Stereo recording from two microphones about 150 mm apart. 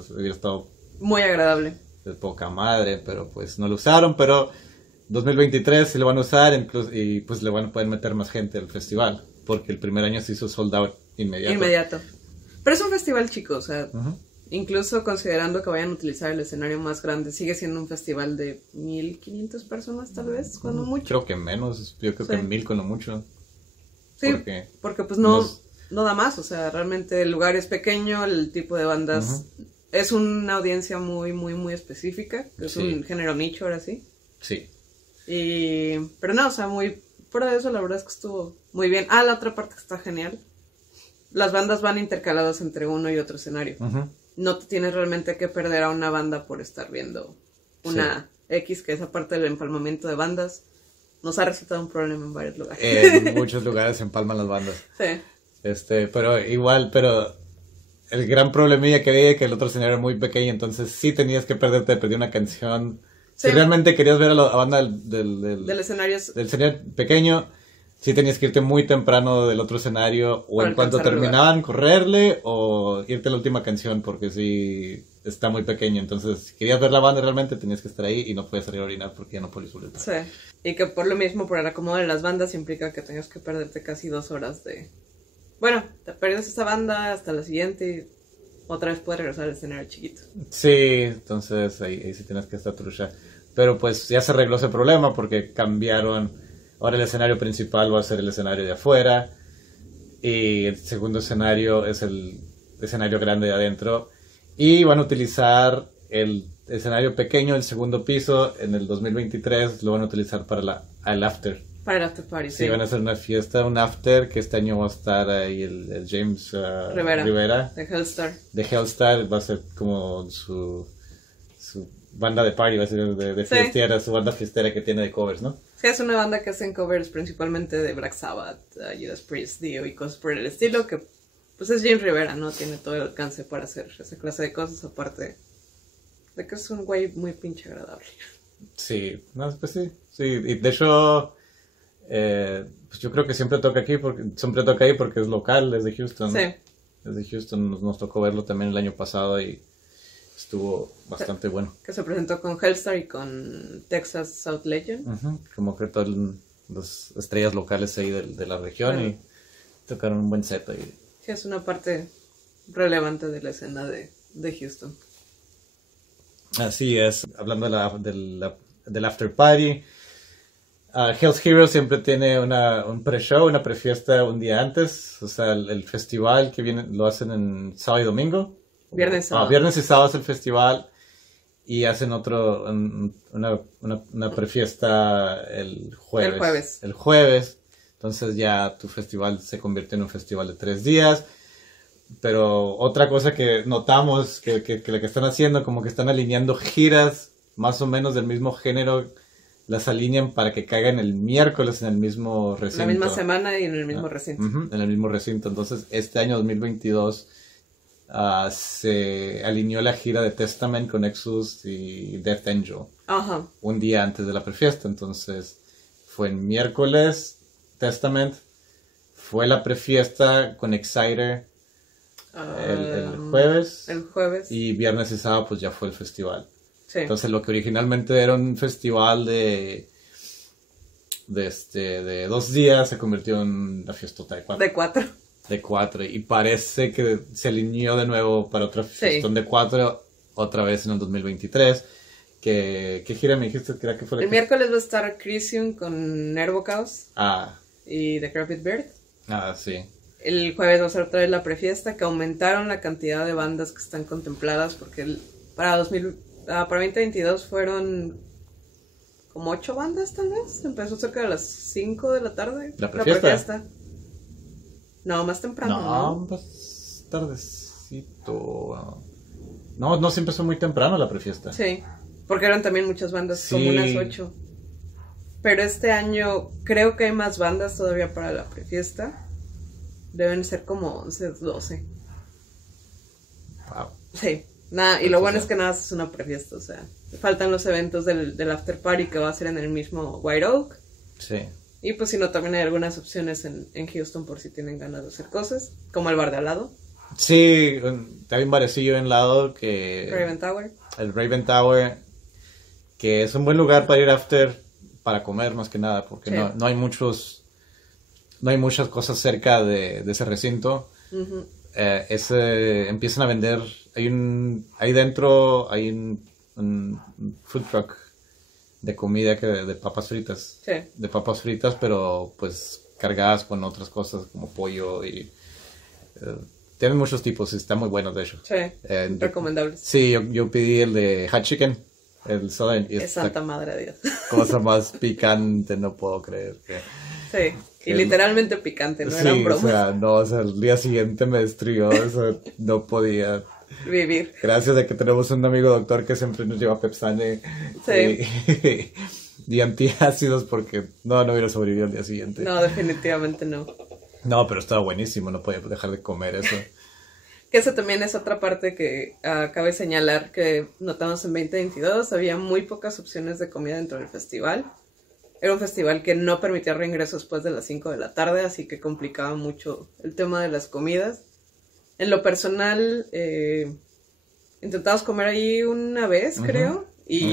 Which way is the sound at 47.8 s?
20° left (ahead or behind).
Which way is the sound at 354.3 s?
25° right (ahead or behind).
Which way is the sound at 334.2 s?
25° right (ahead or behind).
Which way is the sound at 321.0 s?
30° right (ahead or behind).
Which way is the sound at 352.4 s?
15° left (ahead or behind).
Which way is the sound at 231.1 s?
30° right (ahead or behind).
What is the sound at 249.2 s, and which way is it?
Speech, 30° right (ahead or behind).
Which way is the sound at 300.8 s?
30° right (ahead or behind).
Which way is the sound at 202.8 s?
10° left (ahead or behind).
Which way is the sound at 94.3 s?
25° right (ahead or behind).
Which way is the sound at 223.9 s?
10° left (ahead or behind).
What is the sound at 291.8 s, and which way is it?
Speech, 15° left (ahead or behind).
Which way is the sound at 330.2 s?
30° right (ahead or behind).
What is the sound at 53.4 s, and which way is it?
Speech, 30° right (ahead or behind).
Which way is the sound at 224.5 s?
30° right (ahead or behind).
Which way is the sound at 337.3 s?
10° left (ahead or behind).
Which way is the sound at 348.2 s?
35° right (ahead or behind).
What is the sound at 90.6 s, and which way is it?
Speech, 25° right (ahead or behind).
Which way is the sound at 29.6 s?
20° left (ahead or behind).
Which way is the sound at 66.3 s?
30° right (ahead or behind).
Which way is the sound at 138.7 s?
20° right (ahead or behind).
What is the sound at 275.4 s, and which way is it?
Speech, 10° left (ahead or behind).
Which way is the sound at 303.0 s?
30° right (ahead or behind).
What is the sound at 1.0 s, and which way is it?
Speech, 15° left (ahead or behind).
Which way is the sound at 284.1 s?
10° left (ahead or behind).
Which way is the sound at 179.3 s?
25° right (ahead or behind).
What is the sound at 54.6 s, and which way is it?
Speech, 15° left (ahead or behind).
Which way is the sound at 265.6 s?
25° right (ahead or behind).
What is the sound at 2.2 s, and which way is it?
Speech, 30° right (ahead or behind).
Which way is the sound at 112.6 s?
25° right (ahead or behind).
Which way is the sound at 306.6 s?
30° right (ahead or behind).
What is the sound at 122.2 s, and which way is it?
Speech, 25° right (ahead or behind).